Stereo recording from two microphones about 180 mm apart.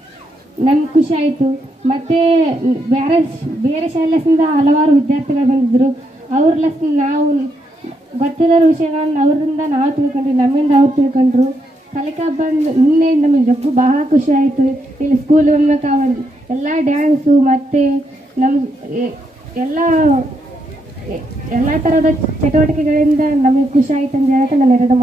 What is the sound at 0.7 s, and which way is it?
A woman's voice, 35° right (ahead or behind).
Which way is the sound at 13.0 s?
45° right (ahead or behind).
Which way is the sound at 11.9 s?
45° right (ahead or behind).